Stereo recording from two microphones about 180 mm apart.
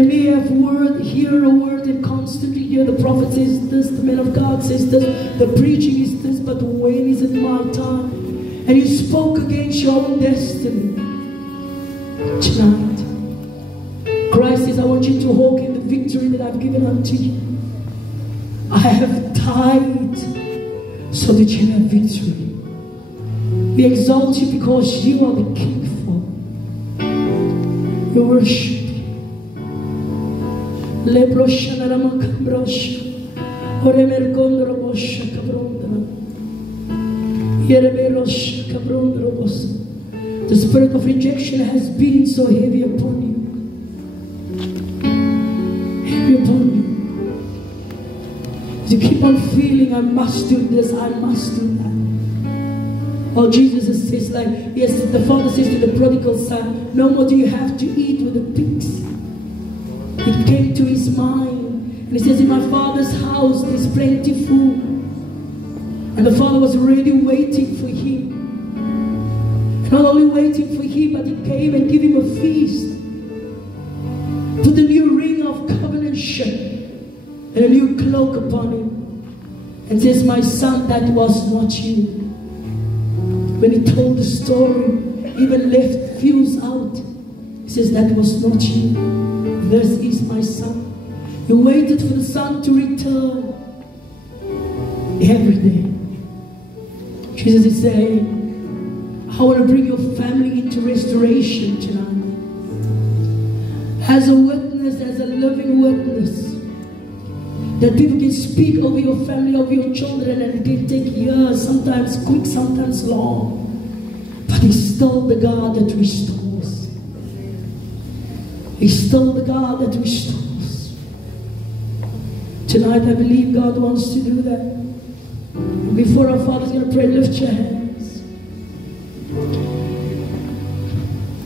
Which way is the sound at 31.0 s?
55° left (ahead or behind).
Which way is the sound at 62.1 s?
55° left (ahead or behind).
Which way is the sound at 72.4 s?
55° left (ahead or behind).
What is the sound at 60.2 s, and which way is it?
Music, 55° left (ahead or behind).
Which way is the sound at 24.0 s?
50° left (ahead or behind).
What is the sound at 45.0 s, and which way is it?
Music, 55° left (ahead or behind).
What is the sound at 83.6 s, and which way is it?
A man's voice, 55° left (ahead or behind).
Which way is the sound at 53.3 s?
50° left (ahead or behind).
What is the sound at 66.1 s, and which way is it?
Speech, 55° left (ahead or behind).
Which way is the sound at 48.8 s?
55° left (ahead or behind).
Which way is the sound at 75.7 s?
50° left (ahead or behind).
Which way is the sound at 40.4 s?
55° left (ahead or behind).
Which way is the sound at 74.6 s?
50° left (ahead or behind).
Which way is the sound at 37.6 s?
55° left (ahead or behind).